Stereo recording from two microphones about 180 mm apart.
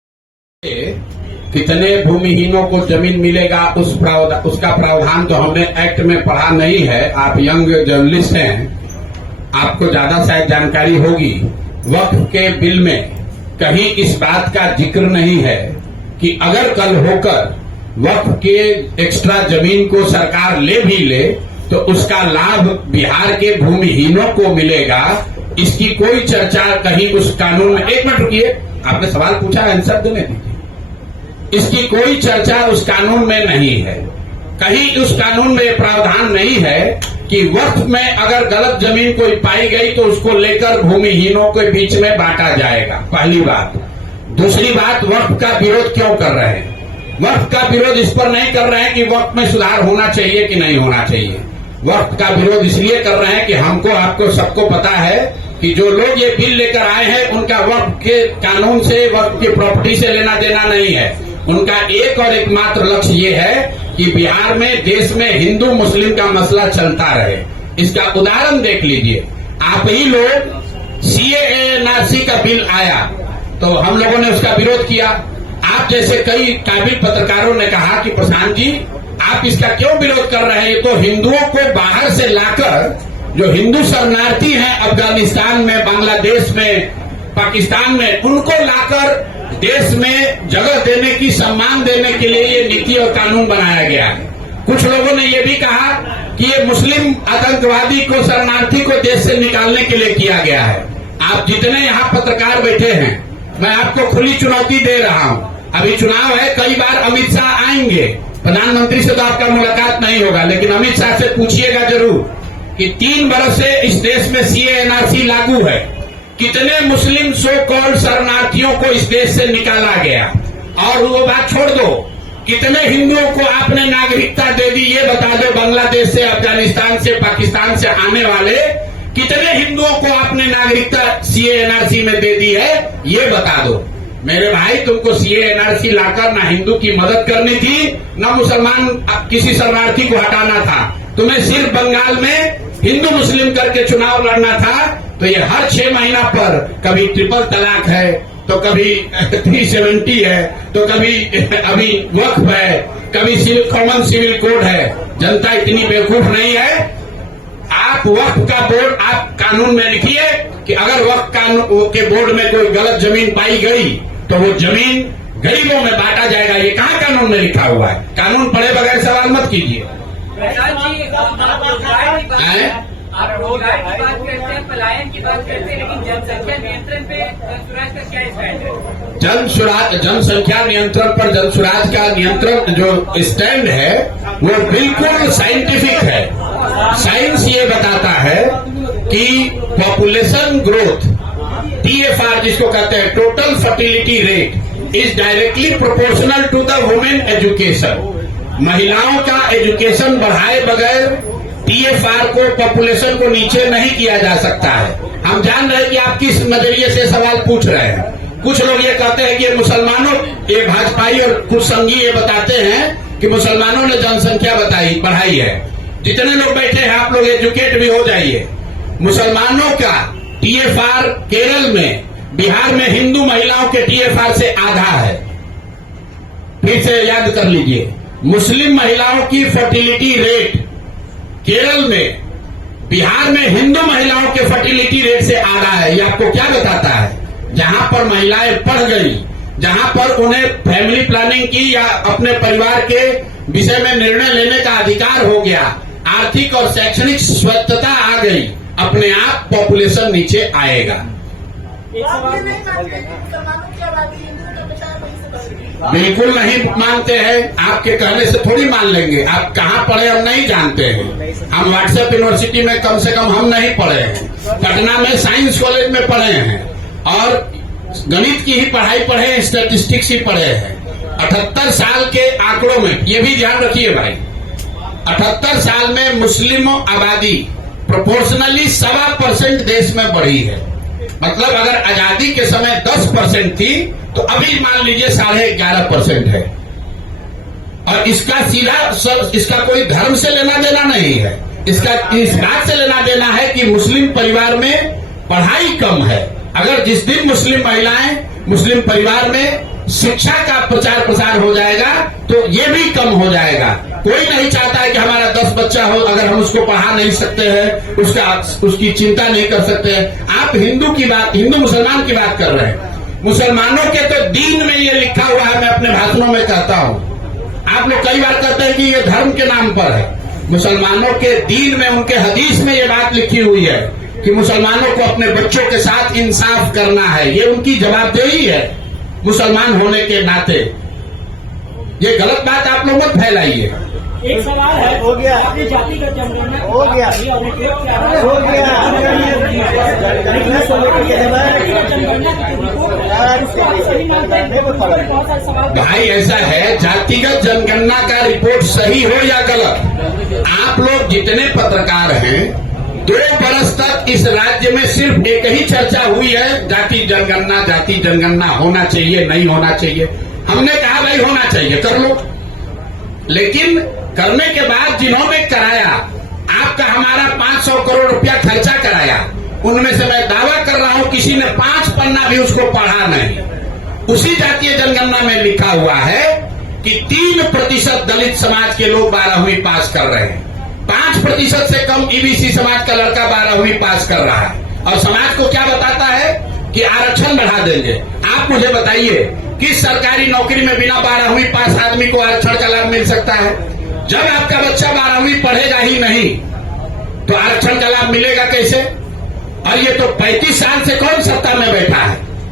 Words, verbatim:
कितने भूमिहीनों को जमीन मिलेगा उस प्रावधा, उसका प्रावधान तो हमने एक्ट में पढ़ा नहीं है। आप यंग जर्नलिस्ट हैं, आपको ज्यादा शायद जानकारी होगी। वक्फ के बिल में कहीं इस बात का जिक्र नहीं है कि अगर कल होकर वक्फ के एक्स्ट्रा जमीन को सरकार ले भी ले तो उसका लाभ बिहार के भूमिहीनों को मिलेगा। इसकी कोई चर्चा कहीं उस कानून में, एक मिनट रुकिए, आपने सवाल पूछा है, शब्द में दीजिए। इसकी कोई चर्चा उस कानून में नहीं है। कहीं उस कानून में प्रावधान नहीं है कि वक्फ में अगर गलत जमीन कोई पाई गई तो उसको लेकर भूमिहीनों के बीच में बांटा जाएगा। पहली बात। दूसरी बात, वक्फ का विरोध क्यों कर रहे हैं? वक्फ का विरोध इस पर नहीं कर रहे हैं कि वक्फ में सुधार होना चाहिए कि नहीं होना चाहिए। वक्फ का विरोध इसलिए कर रहे हैं कि हमको आपको सबको पता है कि जो लोग ये बिल लेकर आए हैं उनका वक्फ के कानून से, वक्फ की प्रॉपर्टी से लेना देना नहीं है। उनका एक और एकमात्र लक्ष्य ये है कि बिहार में, देश में हिंदू मुस्लिम का मसला चलता रहे। इसका उदाहरण देख लीजिए। आप ही लोग सी ए एन आर सी का बिल आया तो हम लोगों ने उसका विरोध किया। आप जैसे कई काबिल पत्रकारों ने कहा कि प्रशांत जी आप इसका क्यों विरोध कर रहे हैं? तो हिंदुओं को बाहर से लाकर, जो हिंदू शरणार्थी हैं अफगानिस्तान में, बांग्लादेश में, पाकिस्तान में, उनको लाकर देश में जगह देने की, सम्मान देने के लिए ये नीति और कानून बनाया गया है। कुछ लोगों ने ये भी कहा कि ये मुस्लिम आतंकवादी को, शरणार्थी को देश से निकालने के लिए किया गया है। आप जितने यहाँ पत्रकार बैठे हैं, मैं आपको खुली चुनौती दे रहा हूँ। अभी चुनाव है, कई बार अमित शाह आएंगे, प्रधानमंत्री से तो आपका मुलाकात नहीं होगा, लेकिन अमित शाह से पूछिएगा जरूर कि तीन बरस से इस देश में सी ए एन आर सी लागू है, कितने मुस्लिम सो कॉल्ड शरणार्थियों को इस देश से निकाला गया? और वो बात छोड़ दो, कितने हिंदुओं को आपने नागरिकता दे दी? ये बता दो। बांग्लादेश से, अफगानिस्तान से, पाकिस्तान से आने वाले कितने हिंदुओं को आपने नागरिकता सी ए एन आर सी में दे दी है? ये बता दो। मेरे भाई, तुमको सी ए एन आर सी लाकर ना हिंदू की मदद करनी थी, ना मुसलमान किसी शरणार्थी को हटाना था। तुम्हें सिर्फ बंगाल में हिंदू मुस्लिम करके चुनाव लड़ना था। तो ये हर छह महीना पर कभी ट्रिपल तलाक है, तो कभी थ्री सेवेंटी है, तो कभी अभी वक्फ है, कभी कॉमन सिविल कोड है। जनता इतनी बेवकूफ नहीं है। आप वक्फ का बोर्ड, आप कानून में लिखिए कि अगर वक्फ कानून के बोर्ड में कोई गलत जमीन पाई गई तो वो जमीन गरीबों में बांटा जाएगा। ये कहाँ कानून में लिखा हुआ है? कानून पढ़े बगैर सवाल मत कीजिए। आप रोजगार की बात करते हैं, पलायन की बात करते हैं, लेकिन जनसंख्या नियंत्रण पे जनसुराज का क्या स्टैंड है? जनसुराज, जनसंख्या नियंत्रण पर जनसुराज का नियंत्रण जो स्टैंड है वो बिल्कुल साइंटिफिक है। साइंस ये बताता है कि population growth, T F R जिसको कहते हैं, total fertility rate, is directly proportional to the women education. महिलाओं का एजुकेशन बढ़ाए बगैर टी एफ आर को, पॉपुलेशन को नीचे नहीं किया जा सकता है। हम जान रहे हैं कि आप किस नजरिए से सवाल पूछ रहे हैं। कुछ लोग ये कहते हैं कि ये मुसलमानों, ये भाजपाई और कुछ संघी ये बताते हैं कि मुसलमानों ने जनसंख्या बताई बढ़ाई है। जितने लोग बैठे हैं आप लोग एजुकेट भी हो जाइए। मुसलमानों का टीएफआर केरल में, बिहार में हिंदू महिलाओं के टीएफआर से आधा है। फिर से याद कर लीजिए, मुस्लिम महिलाओं की फर्टिलिटी रेट केरल में, बिहार में हिंदू महिलाओं के फर्टिलिटी रेट से आधा है। ये आपको क्या बताता है? जहां पर महिलाएं पढ़ गई, जहां पर उन्हें फैमिली प्लानिंग की या अपने परिवार के विषय में निर्णय लेने का अधिकार हो गया, आर्थिक और शैक्षणिक स्वतंत्रता आ गई, अपने आप पॉपुलेशन नीचे आएगा। बिल्कुल नहीं मानते हैं, आपके कहने से थोड़ी मान लेंगे। आप कहाँ पढ़े हम नहीं जानते हैं। हम व्हाट्सएप यूनिवर्सिटी में कम से कम हम नहीं पढ़े हैं, पटना में साइंस कॉलेज में पढ़े हैं और गणित की ही पढ़ाई पढ़े हैं, स्टैटिस्टिक्स ही पढ़े हैं। अठहत्तर साल के आंकड़ों में, ये भी ध्यान रखिए भाई, अठहत्तर साल में मुस्लिम आबादी प्रोपोर्शनली सवा परसेंट देश में बढ़ी है। मतलब अगर आजादी के समय दस परसेंट थी तो अभी मान लीजिए साढ़े ग्यारह परसेंट है। और इसका सीधा इसका कोई धर्म से लेना देना नहीं है, इसका इस बात से लेना देना है कि मुस्लिम परिवार में पढ़ाई कम है। अगर जिस दिन मुस्लिम महिलाएं मुस्लिम परिवार में शिक्षा का प्रचार प्रसार हो जाएगा तो ये भी कम हो जाएगा। कोई नहीं चाहता है कि हमारा दस बच्चा हो, अगर हम उसको पढ़ा नहीं सकते हैं, उसका उसकी चिंता नहीं कर सकते हैं। आप हिंदू की बात, हिंदू मुसलमान की बात कर रहे हैं। मुसलमानों के तो दीन में ये लिखा हुआ है, मैं अपने भाषणों में कहता हूँ। आप लोग कई बार कहते हैं कि ये धर्म के नाम पर है। मुसलमानों के दीन में, उनके हदीस में ये बात लिखी हुई है कि मुसलमानों को अपने बच्चों के साथ इंसाफ करना है। ये उनकी जवाबदेही है मुसलमान होने के नाते। ये गलत बात आप लोग मत फैलाइए। एक सवाल है, हो गया अपनी जातिगत जनगणना हो गया हो गया भाई, ऐसा है, जातिगत जनगणना का रिपोर्ट सही हो या गलत, आप लोग जितने पत्रकार हैं, दो बरस तक इस राज्य में सिर्फ एक ही चर्चा हुई है, जाति जनगणना, जाति जनगणना होना चाहिए नहीं होना चाहिए। हमने कहा भाई होना चाहिए, कर लो। लेकिन करने के बाद जिन्होंने कराया, आपका हमारा पांच सौ करोड़ रुपया खर्चा कराया, उनमें से मैं दावा कर रहा हूं किसी ने पांच पन्ना भी उसको पढ़ा नहीं। उसी जातीय जनगणना में लिखा हुआ है कि तीन प्रतिशत दलित समाज के लोग बारहवीं पास कर रहे हैं, पांच प्रतिशत से कम ईबीसी समाज का लड़का बारहवीं पास कर रहा है, और समाज को क्या बताता है कि आरक्षण बढ़ा देंगे। आप मुझे बताइए, किस सरकारी नौकरी में बिना बारहवीं पास आदमी को आरक्षण का लाभ मिल सकता है? जब आपका बच्चा बारहवीं पढ़ेगा ही नहीं तो आरक्षण का लाभ मिलेगा कैसे? और ये तो पैंतीस साल से कौन सत्ता में बैठा है?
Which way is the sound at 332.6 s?
60° right (ahead or behind).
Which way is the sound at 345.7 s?
65° right (ahead or behind).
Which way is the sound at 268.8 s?
65° right (ahead or behind).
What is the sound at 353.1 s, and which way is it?
Music, 65° right (ahead or behind).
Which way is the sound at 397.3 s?
65° right (ahead or behind).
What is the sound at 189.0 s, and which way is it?
A man's voice, 60° right (ahead or behind).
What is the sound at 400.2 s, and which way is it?
A man's voice, 65° right (ahead or behind).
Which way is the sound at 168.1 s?
65° right (ahead or behind).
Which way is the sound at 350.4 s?
65° right (ahead or behind).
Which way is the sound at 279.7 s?
65° right (ahead or behind).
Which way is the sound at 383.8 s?
65° right (ahead or behind).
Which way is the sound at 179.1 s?
65° right (ahead or behind).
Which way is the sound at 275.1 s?
65° right (ahead or behind).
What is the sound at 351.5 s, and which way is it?
Music, 65° right (ahead or behind).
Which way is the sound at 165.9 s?
65° right (ahead or behind).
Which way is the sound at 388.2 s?
65° right (ahead or behind).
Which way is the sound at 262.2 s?
65° right (ahead or behind).